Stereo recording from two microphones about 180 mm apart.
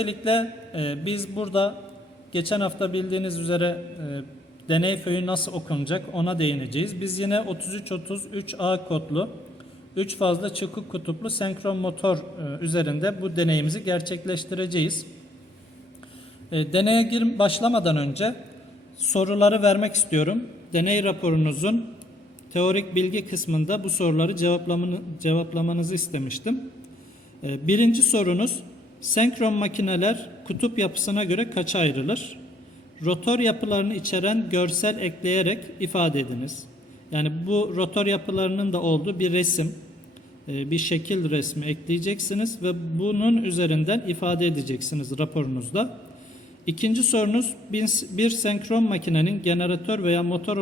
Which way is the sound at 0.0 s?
30° left (ahead or behind).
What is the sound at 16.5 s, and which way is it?
Mantra, 30° left (ahead or behind).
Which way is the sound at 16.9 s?
30° left (ahead or behind).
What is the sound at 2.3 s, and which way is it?
A man's voice, 30° left (ahead or behind).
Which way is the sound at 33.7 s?
45° left (ahead or behind).